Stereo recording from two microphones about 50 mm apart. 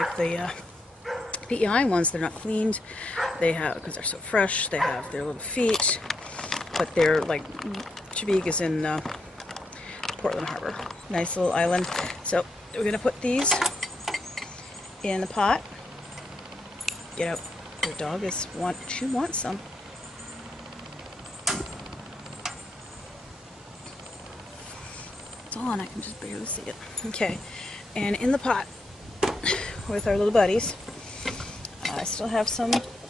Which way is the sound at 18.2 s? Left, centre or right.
Centre.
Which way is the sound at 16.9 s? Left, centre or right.
Centre.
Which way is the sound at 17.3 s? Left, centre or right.
Centre.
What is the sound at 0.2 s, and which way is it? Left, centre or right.
Speech, centre.